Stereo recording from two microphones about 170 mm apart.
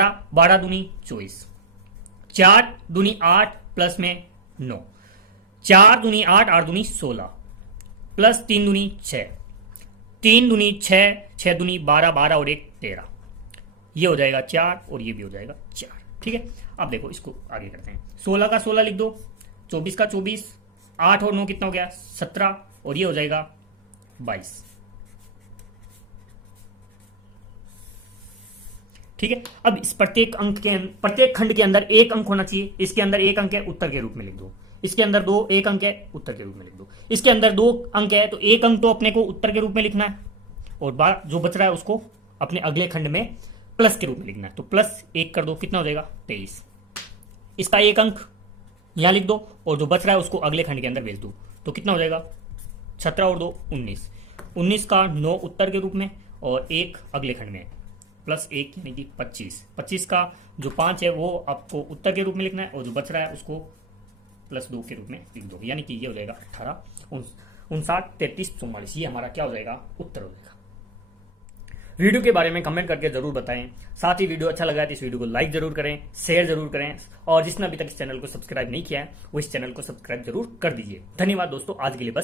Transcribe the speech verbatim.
बारह दूनी चौबीस, चार दूनी आठ प्लस में नौ, चार दूनी आठ, आठ दूनी सोलह, प्लस तीन दूनी छह, तीन दूनी छह, छह दूनी बारह, बारह और एक तेरह, ये हो जाएगा चार और ये भी हो जाएगा चार। ठीक है, अब देखो इसको आगे करते हैं। सोलह का सोलह लिख दो, चौबीस का चौबीस, आठ और नौ कितना हो गया सत्रह और ये हो जाएगा बाईस। ठीक है, अब इस प्रत्येक अंक के प्रत्येक खंड के अंदर एक अंक होना चाहिए। इसके अंदर एक अंक है, उत्तर के रूप में लिख दो। इसके अंदर दो, एक अंक है, उत्तर के रूप में लिख दो। इसके अंदर दो अंक है तो एक अंक तो अपने को उत्तर के रूप में लिखना है और बार जो बच रहा है उसको अपने अगले खंड में प्लस के रूप में लिखना है। तो प्लस एक कर दो, कितना हो जाएगा तेईस। इसका एक अंक यहां लिख दो और जो बच रहा है उसको अगले खंड के अंदर भेज दो। तो कितना हो जाएगा सत्रह और दो उन्नीस, उन्नीस का नौ उत्तर के रूप में और एक अगले खंड में, प्लस एक यानी कि पच्चीस। पच्चीस का जो पांच है वो आपको उत्तर के रूप में लिखना है और जो बच रहा है उसको प्लस दो के रूप में लिख दो, यानी कि ये हो जाएगा अठारह, उनसाठ, तैतीस, चौवालीस। ये हमारा क्या हो जाएगा उत्तर हो जाएगा। वीडियो के बारे में कमेंट करके जरूर बताएं। साथ ही वीडियो अच्छा लगा है तो इस वीडियो को लाइक जरूर करें, शेयर जरूर करें और जिसने अभी तक इस चैनल को सब्सक्राइब नहीं किया है वो इस चैनल को सब्सक्राइब जरूर कर दीजिए। धन्यवाद दोस्तों, आज के लिए बस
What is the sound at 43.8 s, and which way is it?
Speech, 30° right (ahead or behind).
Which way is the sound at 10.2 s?
55° right (ahead or behind).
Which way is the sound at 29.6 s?
45° right (ahead or behind).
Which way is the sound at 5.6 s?
60° right (ahead or behind).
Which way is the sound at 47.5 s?
35° right (ahead or behind).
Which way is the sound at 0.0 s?
65° right (ahead or behind).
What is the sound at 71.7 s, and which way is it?
Speech, 10° right (ahead or behind).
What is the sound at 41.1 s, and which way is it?
Speech, 45° right (ahead or behind).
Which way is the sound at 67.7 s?
15° right (ahead or behind).